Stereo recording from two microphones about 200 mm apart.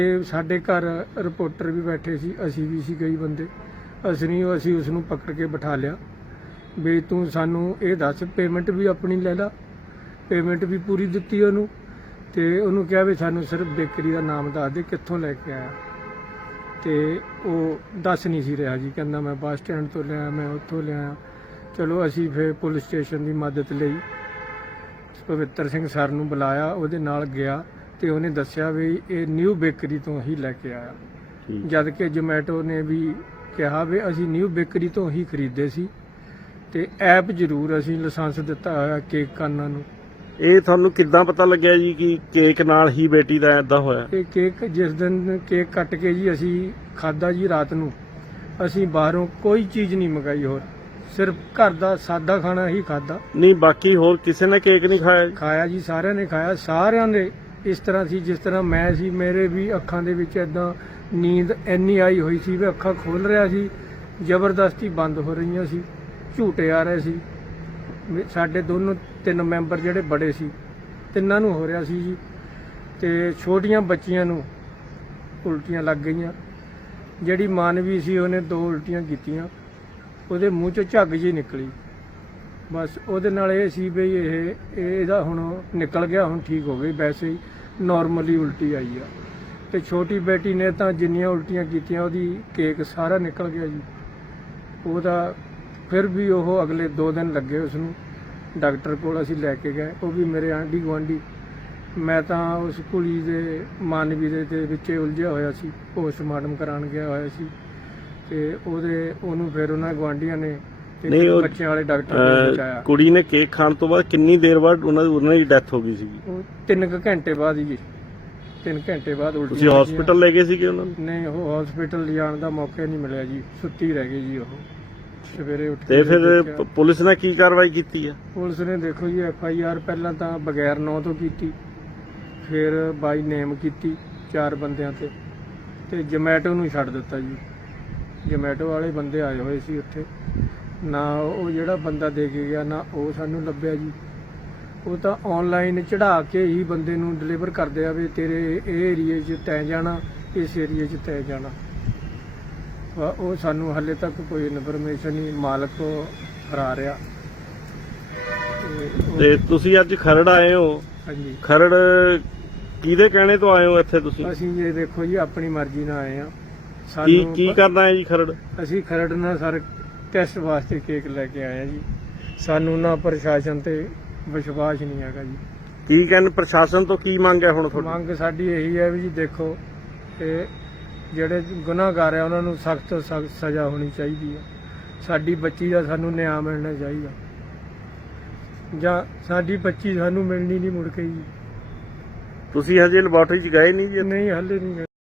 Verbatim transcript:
ਸਾਡੇ ਘਰ ਰਿਪੋਰਟਰ ਵੀ ਬੈਠੇ ਸੀ, ਅਸੀਂ ਵੀ ਸੀ ਕਈ ਬੰਦੇ। ਅਸੀਂ ਅਸੀਂ ਉਸ ਨੂੰ ਪਕੜ ਕੇ ਬਿਠਾ ਲਿਆ ਵੀ ਤੂੰ ਸਾਨੂੰ ਇਹ ਦੱਸ, ਪੇਮੈਂਟ ਵੀ ਆਪਣੀ ਲੈ ਲਾ। ਪੇਮੈਂਟ ਵੀ ਪੂਰੀ ਦਿੱਤੀ ਉਹਨੂੰ, ਤੇ ਉਹਨੂੰ ਕਿਹਾ ਵੀ ਸਾਨੂੰ ਸਿਰਫ ਬੇਕਰੀ ਦਾ ਨਾਮ ਦੱਸ ਦੇ, ਕਿੱਥੋਂ ਲੈ ਕੇ ਆਇਆ। ਤੇ ਉਹ ਦੱਸ ਨਹੀਂ ਸੀ ਰਿਹਾ ਜੀ, ਕਹਿੰਦਾ ਮੈਂ ਬੱਸ ਸਟੈਂਡ ਤੋਂ ਲਿਆ, ਮੈਂ ਉੱਥੋਂ ਲਿਆ। ਚਲੋ ਅਸੀਂ ਫਿਰ ਪੁਲਿਸ ਸਟੇਸ਼ਨ ਦੀ ਮਦਦ ਲਈ ਪਵਿੱਤਰ ਸਿੰਘ ਸਰ ਨੂੰ ਬੁਲਾਇਆ, ਉਹਦੇ ਨਾਲ ਗਿਆ ਤੇ ਉਹਨੇ ਦੱਸਿਆ ਵੀ ਇਹ ਨਿਊ ਬੇਕਰੀ ਤੋਂ ਹੀ ਲੈ ਕੇ ਆਇਆ। ਜਦ ਕਿ ਜੋਮੈਟੋ ਨੇ ਵੀ ਕਿਹਾ ਵੀ ਅਸੀਂ ਨਿਊ ਬੇਕਰੀ ਤੋਂ ਹੀ ਖਰੀਦੇ ਸੀ, ਤੇ ਐਪ ਜ਼ਰੂਰ ਅਸੀਂ ਲਾਇਸੈਂਸ ਦਿੱਤਾ ਹੋਇਆ ਕੇਕ ਕਾਨਾਂ ਨੂੰ। ਇਹ ਤੁਹਾਨੂੰ ਕਿੱਦਾਂ ਪਤਾ ਲੱਗਿਆ ਜੀ ਕਿ ਕੇਕ ਨਾਲ ਹੀ ਬੇਟੀ ਦਾ ਏਦਾਂ ਹੋਇਆ? ਇਹ ਕੇਕ ਜਿਸ ਦਿਨ ਕੇਕ ਕੱਟ ਕੇ ਜੀ ਅਸੀਂ ਖਾਧਾ ਜੀ, ਰਾਤ ਨੂੰ ਅਸੀਂ ਬਾਹਰੋਂ ਕੋਈ ਚੀਜ਼ ਨਹੀਂ ਮੰਗਾਈ, ਹੋਰ ਸਿਰਫ ਘਰ ਦਾ ਸਾਦਾ ਖਾਣਾ ਹੀ ਖਾਧਾ। ਨਹੀਂ ਬਾਕੀ ਹੋਰ ਕਿਸੇ ਨੇ ਕੇਕ ਨਹੀਂ ਖਾਇਆ? ਖਾਇਆ ਜੀ, ਸਾਰਿਆਂ ਨੇ ਖਾਇਆ। ਸਾਰਿਆਂ ਦੇ ਇਸ ਤਰ੍ਹਾਂ ਸੀ ਜਿਸ ਤਰ੍ਹਾਂ ਮੈਂ ਸੀ, ਮੇਰੇ ਵੀ ਅੱਖਾਂ ਦੇ ਵਿੱਚ ਏਦਾਂ ਨੀਂਦ ਇੰਨੀ ਆਈ ਹੋਈ ਸੀ ਵੀ ਅੱਖਾਂ ਖੋਲ੍ਹ ਰਿਹਾ ਸੀ, ਜ਼ਬਰਦਸਤੀ ਬੰਦ ਹੋ ਰਹੀਆਂ ਸੀ, ਝੂਟੇ ਆ ਰਹੇ ਸੀ। ਸਾਡੇ ਦੋਨੋਂ ਤਿੰਨ ਮੈਂਬਰ ਜਿਹੜੇ ਬੜੇ ਸੀ, ਤਿੰਨਾਂ ਨੂੰ ਹੋ ਰਿਹਾ ਸੀ ਜੀ, ਤੇ ਛੋਟੀਆਂ ਬੱਚੀਆਂ ਨੂੰ ਉਲਟੀਆਂ ਲੱਗ ਗਈਆਂ। ਜਿਹੜੀ ਮਾਨਵੀ ਸੀ ਉਹਨੇ ਦੋ ਉਲਟੀਆਂ ਕੀਤੀਆਂ, ਉਹਦੇ ਮੂੰਹ 'ਚੋਂ ਝੱਗ ਜਿਹੀ ਨਿਕਲੀ। ਬਸ ਉਹਦੇ ਨਾਲ ਇਹ ਸੀ ਵੀ ਇਹ ਇਹਦਾ ਹੁਣ ਨਿਕਲ ਗਿਆ, ਹੁਣ ਠੀਕ ਹੋ ਗਈ, ਵੈਸੇ ਹੀ ਨੋਰਮਲੀ ਉਲਟੀ ਆਈ ਆ। ਤੇ ਛੋਟੀ ਬੇਟੀ ਨੇ ਤਾਂ ਜਿੰਨੀਆਂ ਉਲਟੀਆਂ ਕੀਤੀਆਂ ਉਹਦੀ ਕੇਕ ਸਾਰਾ ਨਿਕਲ ਗਿਆ ਜੀ। ਉਹਦਾ ਫਿਰ ਵੀ ਉਹ ਅਗਲੇ ਦੋ ਦਿਨ ਲੱਗੇ ਉਸ ਨੂੰ ਡਾਕਟਰ ਕੋਲ ਅਸੀਂ ਲੈ ਕੇ ਗਏ। ਉਹ ਵੀ ਮੇਰੇ ਆਂਢੀ ਗੁਆਂਢੀ। ਮੈਂ ਤਾਂ ਉਸ ਕੁੜੀ ਦੇ ਮਾਨਵੀ ਦੇ ਦੇ ਵਿੱਚ ਉਲਝਿਆ ਹੋਇਆ ਸੀ, ਪੋਸਟਮਾਰਟਮ ਕਰਾਉਣ ਗਿਆ ਹੋਇਆ ਸੀ, ਤੇ ਉਹਦੇ ਉਹਨੂੰ ਫਿਰ ਉਹਨਾਂ ਗੁਆਂਢੀਆਂ ਨੇ ਬੱਚਿਆਂ ਵਾਲੇ ਡਾਕਟਰ ਨੇ ਬਚਾਇਆ। ਕੁੜੀ ਨੇ ਕੇਕ ਖਾਣ ਤੋਂ ਬਾਅਦ ਕਿੰਨੀ ਦੇਰ ਬਾਅਦ ਉਹਨਾਂ ਦੀ ਉਹਨਾਂ ਦੀ ਡੈਥ ਹੋ ਗਈ ਸੀ? ਉਹ ਤਿੰਨ ਕੁ ਘੰਟੇ ਬਾਅਦ ਹੀ, ਤਿੰਨ ਘੰਟੇ ਬਾਅਦ ਉਲਟੀ। ਤੁਸੀਂ ਹਸਪੀਟਲ ਲੈ ਗਏ ਸੀਗੇ ਉਹਨਾਂ ਨੂੰ? ਨਹੀਂ, ਉਹ ਹਸਪੀਟਲ ਲਿਜਾਣ ਦਾ ਮੌਕਾ ਨਹੀਂ ਮਿਲਿਆ ਜੀ, ਸੁੱਤੀ ਰਹਿ ਗਈ ਜੀ ਉਹ। ਸਵੇਰੇ ਉੱਠ ਤੇ ਫਿਰ ਪੁਲਿਸ ਨੇ ਕੀ ਕਾਰਵਾਈ ਕੀਤੀ ਹੈ? ਪੁਲਿਸ ਨੇ ਦੇਖੋ ਜੀ ਐਫ ਆਈ ਆਰ ਪਹਿਲਾਂ ਤਾਂ ਬਗੈਰ ਨਾਂ ਤੋਂ ਕੀਤੀ, ਫਿਰ ਬਾਈ ਨੇਮ ਕੀਤੀ ਚਾਰ ਬੰਦਿਆਂ ਤੇ, ਤੇ ਜੋਮੈਟੋ ਨੂੰ ਛੱਡ ਦਿੱਤਾ ਜੀ। ਜੋਮੈਟੋ ਵਾਲੇ ਬੰਦੇ ਆਏ ਹੋਏ ਸੀ ਉੱਥੇ, ਨਾ ਉਹ ਜਿਹੜਾ ਬੰਦਾ ਦੇ ਕੇ ਗਿਆ ਨਾ ਉਹ ਸਾਨੂੰ ਲੱਭਿਆ ਜੀ। ਉਹ ਤਾਂ ਆਨਲਾਈਨ ਚੜ੍ਹਾ ਕੇ ਹੀ ਬੰਦੇ ਨੂੰ ਡਿਲੀਵਰ ਕਰਦੇ ਆ ਵੀ ਤੇਰੇ ਇਹ ਏਰੀਏ 'ਚ ਤੈਂ ਜਾਣਾ, ਇਸ ਏਰੀਏ 'ਚ ਤੈਂ ਜਾਣਾ। ਉਹ ਸਾਨੂੰ ਹਾਲੇ ਤੱਕ ਕੋਈ ਇਨਫੋਰਮੇਸ਼ਨ ਨਹੀਂ, ਮਾਲਕ ਫਰਾਰ ਰਿਹਾ। ਤੇ ਤੁਸੀਂ ਅੱਜ ਖਰੜ ਆਏ ਹੋ? ਹਾਂਜੀ। ਖਰੜ ਕਿਹਦੇ ਕਹਿਣੇ ਤੋਂ ਆਏ ਹੋ ਇੱਥੇ ਤੁਸੀਂ? ਅਸੀਂ ਇਹ ਦੇਖੋ ਜੀ ਆਪਣੀ ਮਰਜ਼ੀ ਨਾਲ ਆਏ ਆ। ਕੀ ਕੀ ਕਰਨਾ ਹੈ ਜੀ ਖਰੜ? ਅਸੀਂ ਖਰੜ ਨਾਲ ਸਰ ਟੈਸਟ ਵਾਸਤੇ ਕੇਕ ਲੈ ਕੇ ਆਏ ਆ ਜੀ। ਸਾਨੂੰ ਨਾ ਪ੍ਰਸ਼ਾਸਨ ਤੇ ਵਿਸ਼ਵਾਸ ਨਹੀਂ ਹੈਗਾ ਜੀ। ਕੀ ਕਹਿੰਦੇ ਪ੍ਰਸ਼ਾਸਨ ਤੋਂ ਕੀ ਮੰਗ ਹੈ ਹੁਣ ਤੁਹਾਡੀ? ਮੰਗ ਸਾਡੀ ਇਹੀ ਹੈ ਵੀ ਜੀ ਦੇਖੋ ਇਹ ਜਿਹੜੇ ਗੁਨਾਹਗਾਰ ਆ ਉਹਨਾਂ ਨੂੰ ਸਖਤ ਤੋਂ ਸਖਤ ਸਜ਼ਾ ਹੋਣੀ ਚਾਹੀਦੀ ਹੈ। ਸਾਡੀ ਬੱਚੀ ਦਾ ਸਾਨੂੰ ਨਿਆਂ ਮਿਲਣਾ ਚਾਹੀਦਾ, ਜਾਂ ਸਾਡੀ ਬੱਚੀ ਸਾਨੂੰ ਮਿਲਣੀ ਨਹੀਂ ਮੁੜ ਕੇ ਜੀ। ਤੁਸੀਂ ਹਜੇ ਲੈਬੋਰਟਰੀ 'ਚ ਗਏ ਨਹੀਂ ਜੀ? ਨਹੀਂ, ਹਾਲੇ ਨਹੀਂ ਗਏ।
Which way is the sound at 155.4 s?
5° left (ahead or behind).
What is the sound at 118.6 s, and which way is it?
Speech, 5° left (ahead or behind).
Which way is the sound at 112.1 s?
25° left (ahead or behind).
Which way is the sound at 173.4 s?
5° left (ahead or behind).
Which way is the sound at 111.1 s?
25° left (ahead or behind).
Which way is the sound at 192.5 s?
10° left (ahead or behind).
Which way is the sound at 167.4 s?
30° left (ahead or behind).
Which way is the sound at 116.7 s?
Centre (ahead or behind).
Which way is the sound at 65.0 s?
Centre (ahead or behind).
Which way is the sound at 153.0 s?
Centre (ahead or behind).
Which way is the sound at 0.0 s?
5° left (ahead or behind).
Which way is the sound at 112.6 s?
Centre (ahead or behind).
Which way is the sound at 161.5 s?
20° left (ahead or behind).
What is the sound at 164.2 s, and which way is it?
Speech, centre (ahead or behind).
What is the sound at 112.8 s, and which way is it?
Speech, 25° left (ahead or behind).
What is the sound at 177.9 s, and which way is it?
A man's voice, centre (ahead or behind).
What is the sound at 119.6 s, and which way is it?
Speech, 25° left (ahead or behind).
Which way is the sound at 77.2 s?
Centre (ahead or behind).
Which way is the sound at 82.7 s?
Centre (ahead or behind).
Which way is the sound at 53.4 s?
25° left (ahead or behind).